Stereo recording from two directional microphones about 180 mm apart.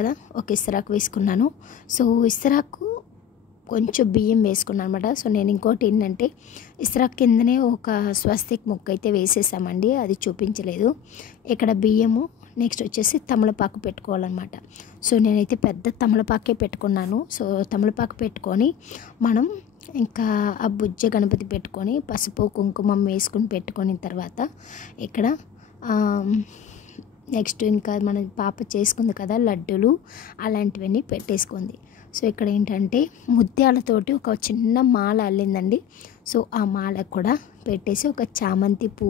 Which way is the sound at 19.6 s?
45° left (ahead or behind).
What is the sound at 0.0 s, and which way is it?
A woman's voice, 45° left (ahead or behind).